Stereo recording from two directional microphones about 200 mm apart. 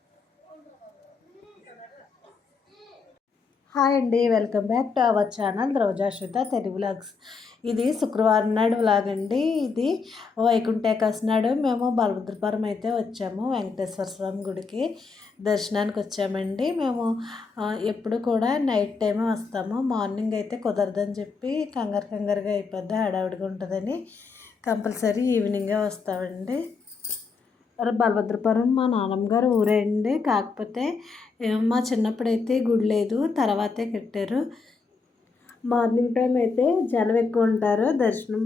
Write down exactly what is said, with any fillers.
Hi అండి, welcome back to our channel Roja Shweta Telugu vlogs. ఇది శుక్రవారం నాడు వ్లాగ్ అండి. ఇది వైకుంఠ ఏకాదశి నాడు మేము బలభద్రపురం అయితే వచ్చాము. వెంకటేశ్వర స్వామి గుడికి దర్శనానికి వచ్చామండి. మేము ఎప్పుడు కూడా నైట్ టైమే వస్తాము. మార్నింగ్ అయితే కుదరదని చెప్పి కంగారు కంగారుగా అయిపోద్ది, హడావిడిగా ఉంటుందని కంపల్సరీ ఈవినింగే వస్తామండి. బలభద్రపురం మా నాన్నమ్మ గారు ఊరే అండి. కాకపోతే మా చిన్నప్పుడైతే గుడి లేదు, తర్వాతే కట్టారు. మార్నింగ్ టైం అయితే జనం ఎక్కువ ఉంటారు. దర్శనం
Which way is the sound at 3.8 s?
20° left (ahead or behind).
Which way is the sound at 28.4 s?
10° left (ahead or behind).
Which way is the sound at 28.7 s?
30° left (ahead or behind).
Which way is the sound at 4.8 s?
20° right (ahead or behind).